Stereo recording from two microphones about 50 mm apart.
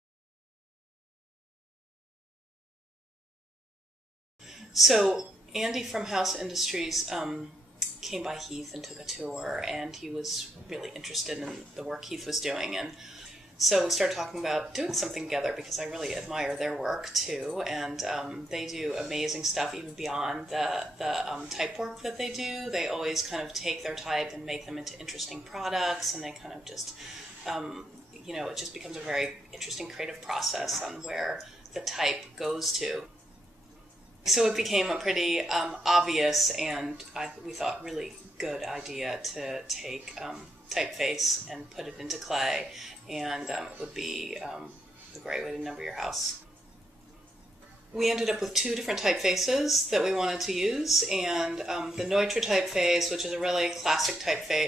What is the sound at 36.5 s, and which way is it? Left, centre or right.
Speech, centre.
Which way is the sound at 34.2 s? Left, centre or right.
Centre.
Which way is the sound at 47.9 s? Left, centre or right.
Centre.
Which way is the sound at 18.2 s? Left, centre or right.
Centre.